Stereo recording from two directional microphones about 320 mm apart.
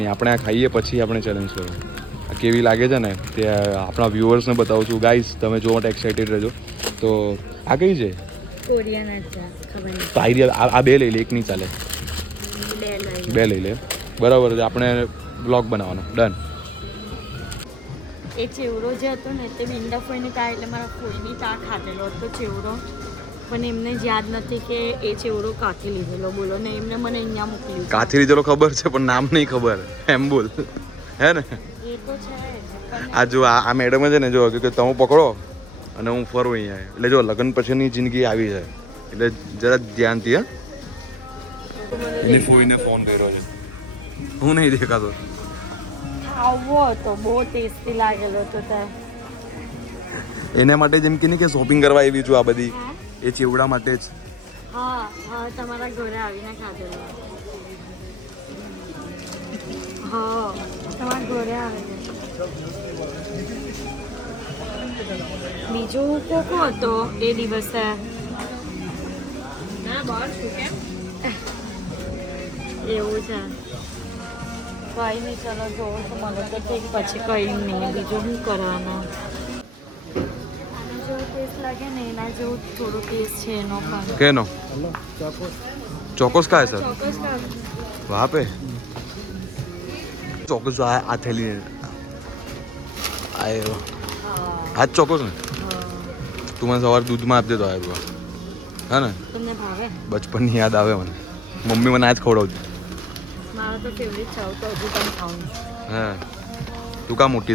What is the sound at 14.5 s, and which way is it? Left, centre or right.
Speech, centre.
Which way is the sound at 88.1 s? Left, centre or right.
Centre.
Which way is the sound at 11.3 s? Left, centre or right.
Centre.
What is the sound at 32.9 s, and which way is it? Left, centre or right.
Speech, centre.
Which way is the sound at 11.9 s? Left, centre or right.
Centre.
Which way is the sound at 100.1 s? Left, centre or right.
Centre.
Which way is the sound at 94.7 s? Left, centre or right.
Centre.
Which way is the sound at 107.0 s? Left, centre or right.
Centre.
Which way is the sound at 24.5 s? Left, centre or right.
Centre.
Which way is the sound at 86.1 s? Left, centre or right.
Centre.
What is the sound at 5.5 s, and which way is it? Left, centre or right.
Speech, centre.